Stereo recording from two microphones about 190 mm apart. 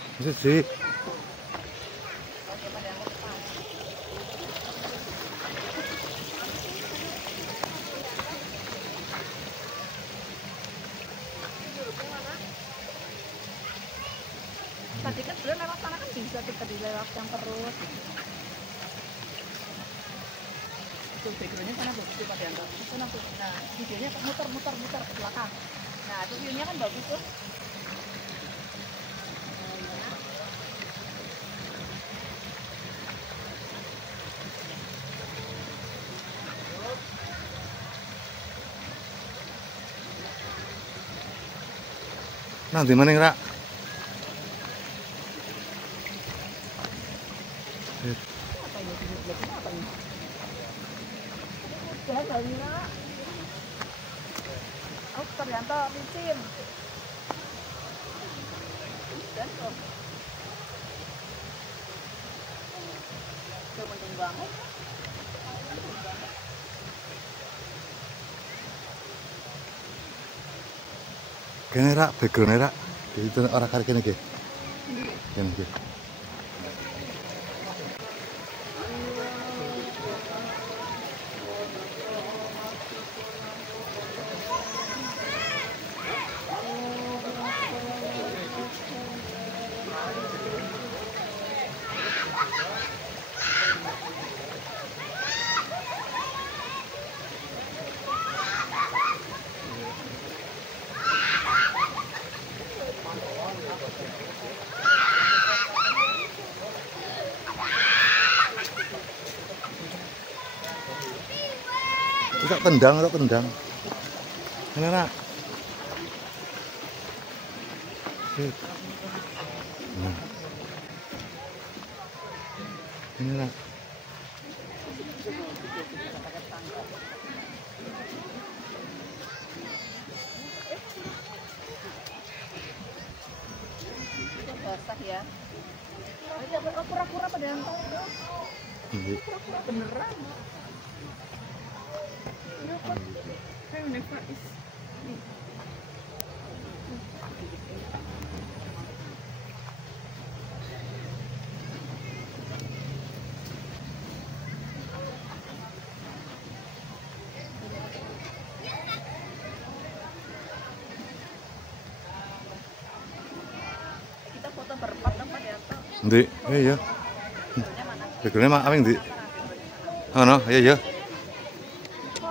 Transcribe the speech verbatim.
Bisa sih. Tadi kan sebenarnya lewat sana kan bisa kita dilewat yang perut. Itu backgroundnya sana bagus tuh Pak Dianto. Sana tuh. Nah videonya muter-muter muter ke belakang. Nah itu view-nya kan bagus tuh. Nah di mana Ra? Apa ini? Apa ini? Udah dari Ra. Oh ternyata licin. Dan kok. Itu penting banget. Kene Ra, background Ra. Itu orang kari kene iki. Kene iki. Tak tendang, tak tendang. Ini nak. Nah. Ini nak. Basah ya. Ada kura-kura pada yang tahu. Kura-kura beneran. Kita foto berempat apa ya? Ndi, iya. Backgroundnya mana? Backgroundnya mah apa ndi? Oh no, iya iya.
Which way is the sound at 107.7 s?
10° left (ahead or behind).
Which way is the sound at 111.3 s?
10° left (ahead or behind).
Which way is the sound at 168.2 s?
Centre (ahead or behind).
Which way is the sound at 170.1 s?
Centre (ahead or behind).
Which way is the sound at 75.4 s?
25° right (ahead or behind).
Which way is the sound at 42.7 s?
5° right (ahead or behind).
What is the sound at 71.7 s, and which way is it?
Speech, 15° right (ahead or behind).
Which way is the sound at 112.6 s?
20° right (ahead or behind).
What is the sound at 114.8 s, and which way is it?
Speech, 10° right (ahead or behind).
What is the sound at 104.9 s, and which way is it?
Screaming, 10° left (ahead or behind).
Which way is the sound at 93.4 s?
10° left (ahead or behind).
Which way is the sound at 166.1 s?
10° left (ahead or behind).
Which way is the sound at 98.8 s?
5° left (ahead or behind).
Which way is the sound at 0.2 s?
10° right (ahead or behind).